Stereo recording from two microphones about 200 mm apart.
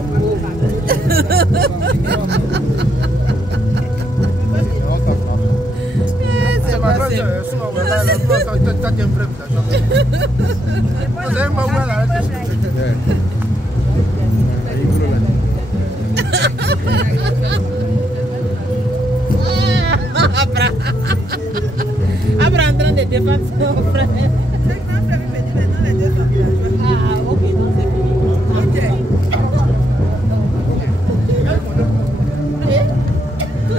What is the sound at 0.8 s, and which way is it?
Snicker, 50° right (ahead or behind).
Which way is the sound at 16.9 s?
60° right (ahead or behind).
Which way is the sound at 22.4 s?
65° right (ahead or behind).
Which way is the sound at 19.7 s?
60° right (ahead or behind).